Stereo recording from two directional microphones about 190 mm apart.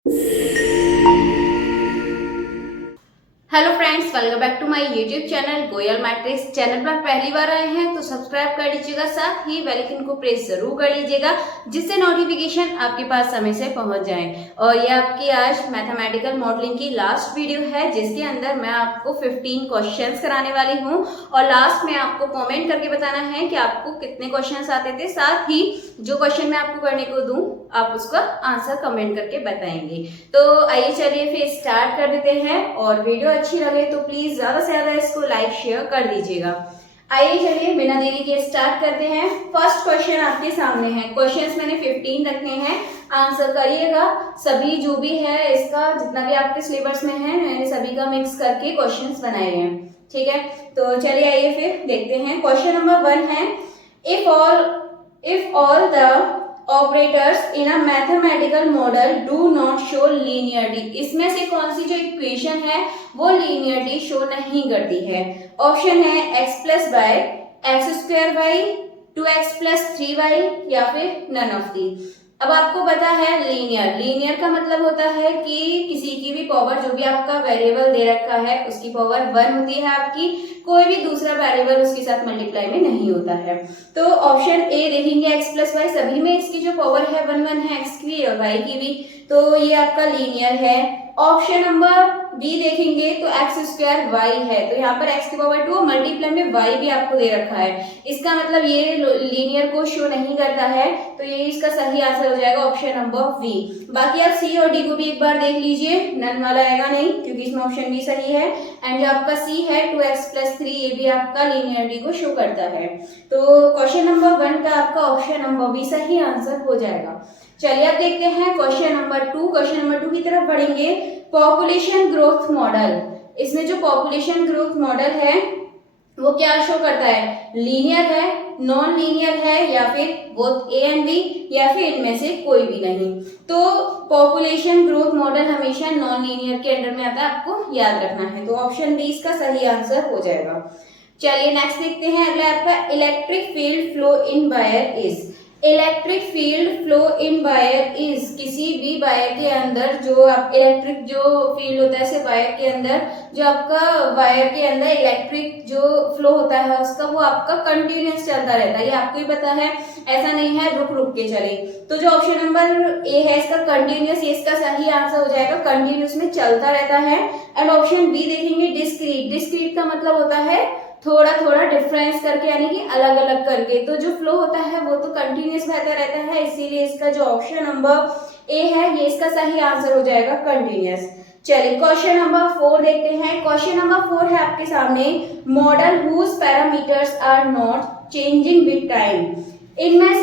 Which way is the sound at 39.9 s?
20° right (ahead or behind).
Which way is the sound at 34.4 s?
10° right (ahead or behind).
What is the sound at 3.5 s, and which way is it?
A woman's voice, 5° right (ahead or behind).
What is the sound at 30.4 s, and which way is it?
A woman's voice, centre (ahead or behind).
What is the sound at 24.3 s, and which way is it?
A woman's voice, centre (ahead or behind).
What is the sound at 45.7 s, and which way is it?
A woman's voice, 20° right (ahead or behind).